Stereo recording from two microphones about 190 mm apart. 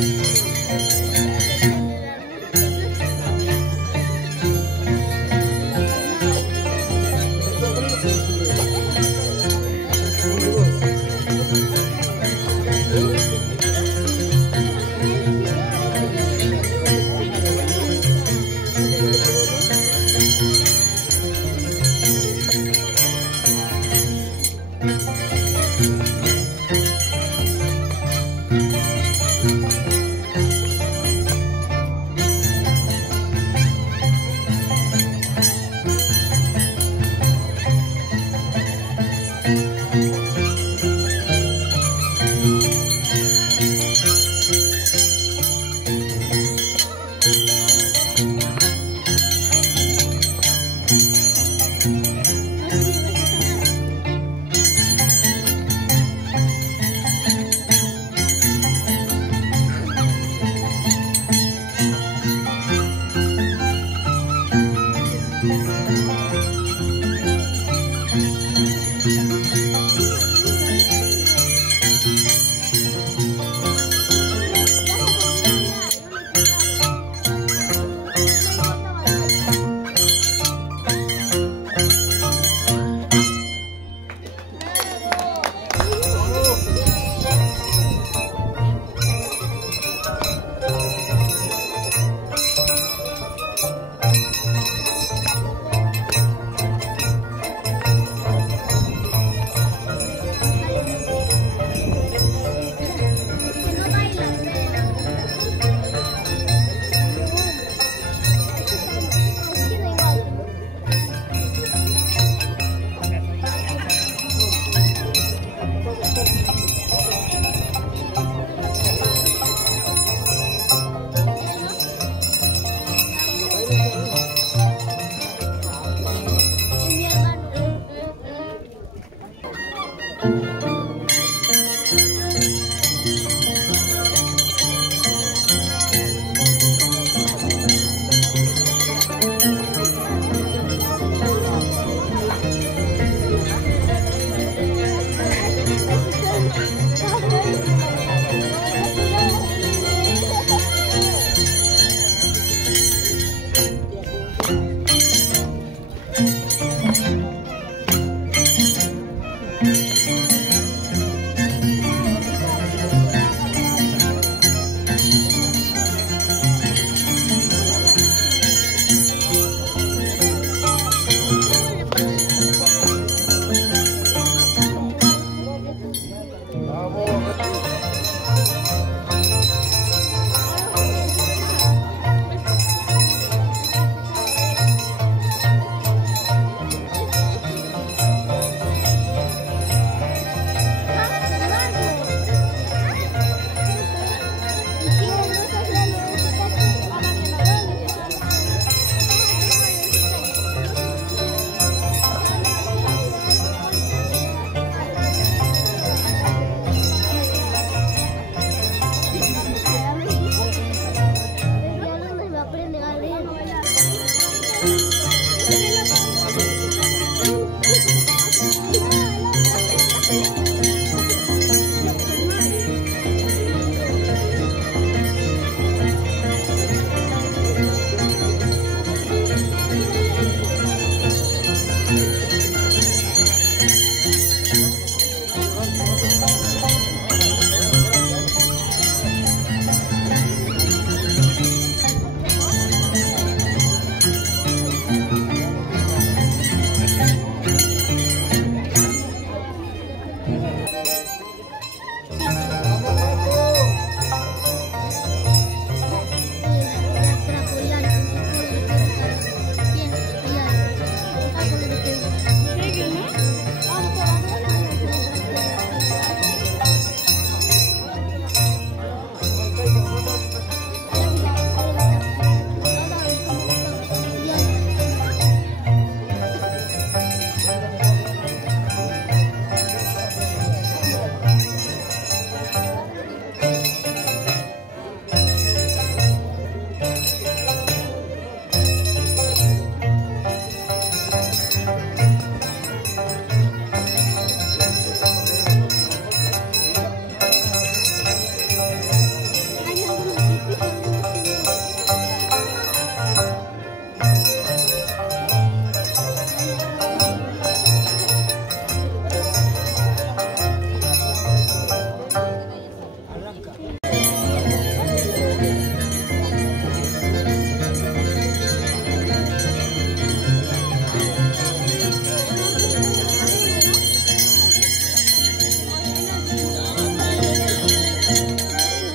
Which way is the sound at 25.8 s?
55° right (ahead or behind).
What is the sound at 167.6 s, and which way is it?
Bicycle bell, 10° left (ahead or behind).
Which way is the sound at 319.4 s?
60° right (ahead or behind).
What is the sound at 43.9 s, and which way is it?
Music, centre (ahead or behind).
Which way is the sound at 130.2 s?
10° right (ahead or behind).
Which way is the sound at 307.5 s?
20° left (ahead or behind).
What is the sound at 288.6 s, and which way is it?
Music, 40° right (ahead or behind).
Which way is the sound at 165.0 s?
20° left (ahead or behind).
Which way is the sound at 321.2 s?
20° left (ahead or behind).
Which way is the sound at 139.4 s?
5° right (ahead or behind).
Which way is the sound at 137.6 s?
Centre (ahead or behind).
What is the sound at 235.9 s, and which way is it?
Music, 5° right (ahead or behind).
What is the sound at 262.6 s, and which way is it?
Music, 40° left (ahead or behind).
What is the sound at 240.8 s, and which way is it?
Music, 60° right (ahead or behind).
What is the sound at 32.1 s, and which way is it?
Music, 55° right (ahead or behind).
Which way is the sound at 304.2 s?
20° left (ahead or behind).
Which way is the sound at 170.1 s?
5° right (ahead or behind).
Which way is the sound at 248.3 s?
50° right (ahead or behind).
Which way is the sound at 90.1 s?
10° right (ahead or behind).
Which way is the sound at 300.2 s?
20° right (ahead or behind).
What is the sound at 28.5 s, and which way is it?
Music, 55° right (ahead or behind).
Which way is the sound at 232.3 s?
20° left (ahead or behind).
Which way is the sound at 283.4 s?
45° right (ahead or behind).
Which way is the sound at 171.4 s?
10° left (ahead or behind).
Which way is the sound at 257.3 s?
60° left (ahead or behind).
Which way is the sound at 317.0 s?
55° right (ahead or behind).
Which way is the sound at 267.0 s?
20° left (ahead or behind).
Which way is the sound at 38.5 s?
55° right (ahead or behind).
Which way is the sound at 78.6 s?
15° right (ahead or behind).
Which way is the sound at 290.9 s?
20° left (ahead or behind).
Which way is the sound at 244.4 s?
60° right (ahead or behind).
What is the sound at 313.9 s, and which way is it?
Music, 40° right (ahead or behind).